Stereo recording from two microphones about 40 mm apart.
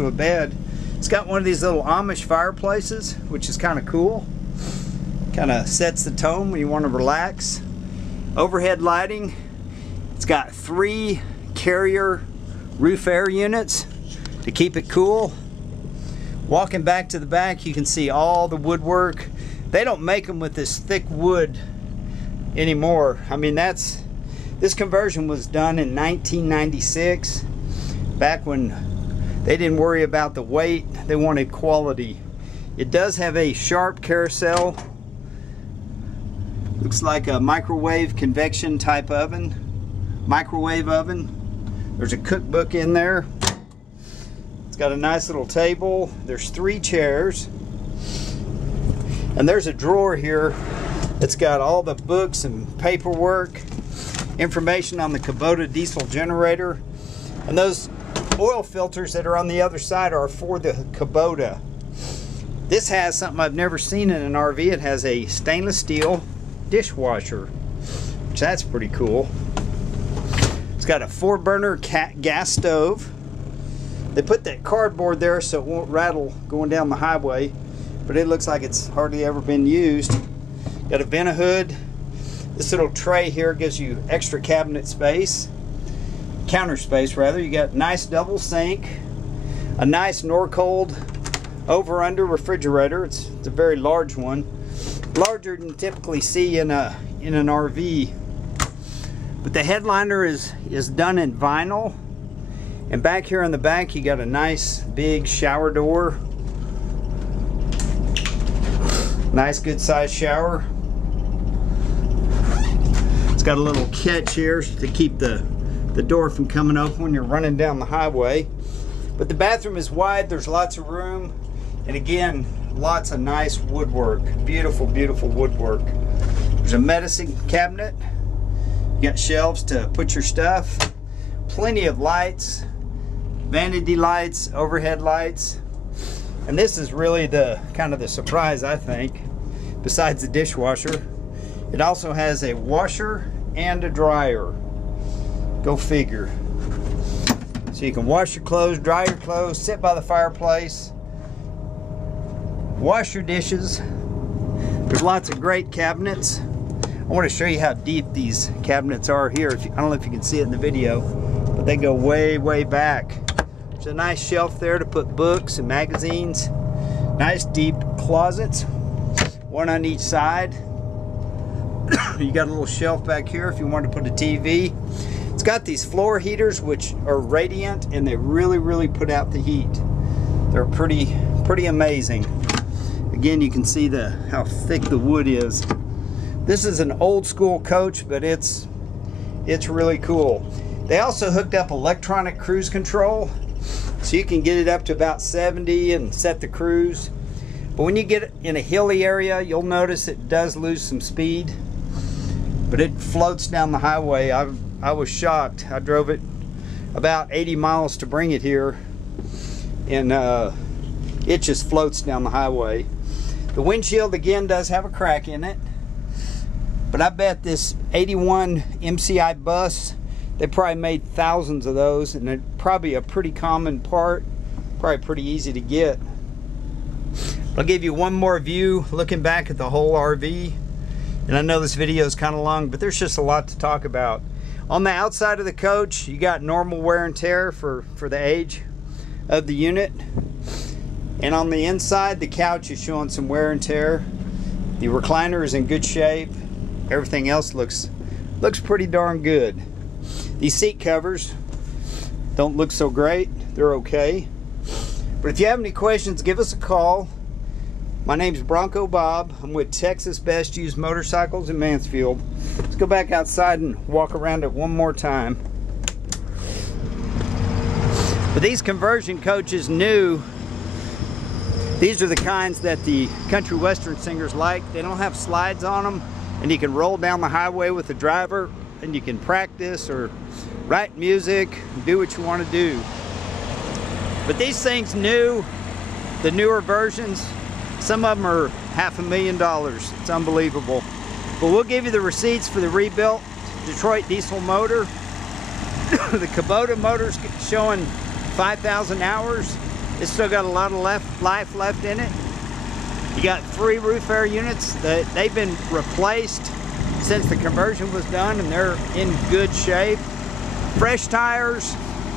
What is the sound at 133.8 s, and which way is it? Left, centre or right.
Speech, right.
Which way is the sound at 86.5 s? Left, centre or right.
Centre.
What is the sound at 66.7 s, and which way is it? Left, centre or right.
Speech, right.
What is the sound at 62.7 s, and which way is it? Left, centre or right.
Speech, centre.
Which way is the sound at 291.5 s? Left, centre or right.
Centre.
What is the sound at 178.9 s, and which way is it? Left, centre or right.
Speech, centre.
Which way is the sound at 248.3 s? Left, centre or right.
Right.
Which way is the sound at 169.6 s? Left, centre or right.
Centre.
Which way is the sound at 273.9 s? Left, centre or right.
Centre.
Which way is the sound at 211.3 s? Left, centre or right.
Centre.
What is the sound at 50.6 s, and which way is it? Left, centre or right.
Vehicle, centre.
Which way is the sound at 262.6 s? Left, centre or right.
Right.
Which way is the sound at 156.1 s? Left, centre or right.
Centre.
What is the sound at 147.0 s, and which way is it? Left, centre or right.
Vehicle, right.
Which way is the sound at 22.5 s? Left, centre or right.
Right.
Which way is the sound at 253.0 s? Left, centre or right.
Centre.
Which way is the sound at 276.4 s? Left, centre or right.
Right.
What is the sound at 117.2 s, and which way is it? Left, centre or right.
Speech, right.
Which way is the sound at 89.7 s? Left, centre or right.
Right.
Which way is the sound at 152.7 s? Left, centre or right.
Centre.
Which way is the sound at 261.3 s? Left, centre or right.
Right.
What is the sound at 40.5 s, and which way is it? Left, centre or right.
Speech, centre.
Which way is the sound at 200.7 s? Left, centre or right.
Right.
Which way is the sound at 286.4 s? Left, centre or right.
Centre.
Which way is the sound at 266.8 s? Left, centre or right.
Centre.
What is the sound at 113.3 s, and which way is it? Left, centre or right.
Speech, right.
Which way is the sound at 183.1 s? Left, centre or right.
Right.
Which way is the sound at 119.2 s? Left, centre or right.
Right.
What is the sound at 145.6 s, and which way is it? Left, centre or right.
Speech, centre.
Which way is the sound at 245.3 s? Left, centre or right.
Centre.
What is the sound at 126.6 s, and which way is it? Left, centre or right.
Speech, centre.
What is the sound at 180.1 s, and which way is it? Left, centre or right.
Vehicle, centre.